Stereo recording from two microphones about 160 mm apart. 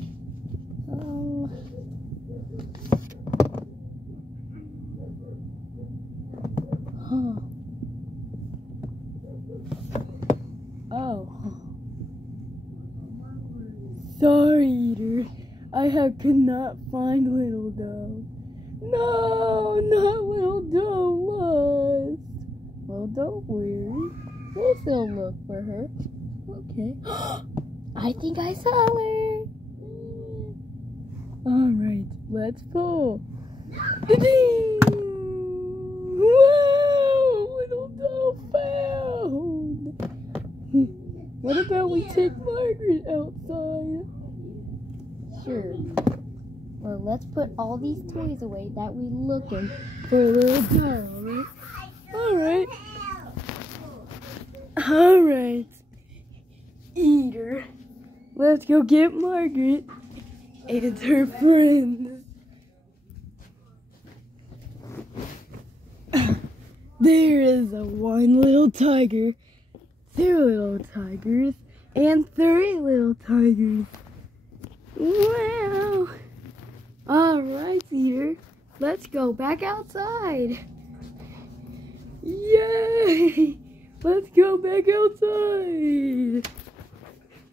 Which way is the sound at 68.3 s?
40° right (ahead or behind).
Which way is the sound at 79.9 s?
20° right (ahead or behind).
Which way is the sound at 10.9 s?
25° right (ahead or behind).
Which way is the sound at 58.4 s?
15° right (ahead or behind).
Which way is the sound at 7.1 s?
25° right (ahead or behind).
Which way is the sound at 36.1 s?
25° right (ahead or behind).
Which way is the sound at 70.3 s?
15° right (ahead or behind).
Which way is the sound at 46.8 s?
25° right (ahead or behind).